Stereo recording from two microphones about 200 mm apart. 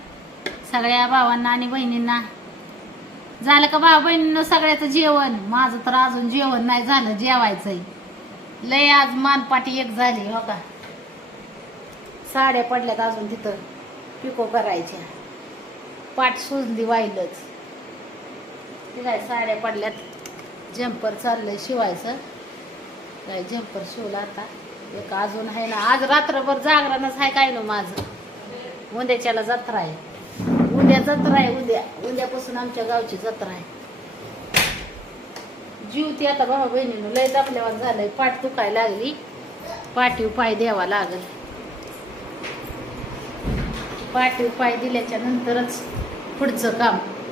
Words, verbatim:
सगळ्या भावांना आणि बहिणींना. झालं का भाऊ बहिणींना सगळ्याचं जेवण? माझं तर अजून जेवण नाही झालं, जेवायचंय. लय आज मानपाटी एक झाली हो का. साड्या पडल्यात अजून तिथं पिको करायच्या, पाठ सुजली वाईलच. ते काय साड्या पडल्यात, जम्पर चाललंय शिवायचं. काय जम्पर शिवला आता एक अजून आहे ना. आज रात्रभर जागरणच आहे काय ना माझं. उद्याच्याला जत्रा आहे, उद्या जत्रा आहे. उद्या उद्यापासून आमच्या गावची जत्रा आहे. जीवती आता भाऊ बहिणीनं लय दपल्यावर झालंय. पाठ दुखायला लागली, पाठीव पाय द्यावा लागल. पाठीव पाय दिल्याच्या नंतरच पुढचं काम.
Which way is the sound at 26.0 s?
Centre (ahead or behind).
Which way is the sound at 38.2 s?
10° right (ahead or behind).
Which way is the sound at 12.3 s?
10° right (ahead or behind).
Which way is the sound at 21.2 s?
20° left (ahead or behind).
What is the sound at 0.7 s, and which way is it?
A woman's voice, 5° right (ahead or behind).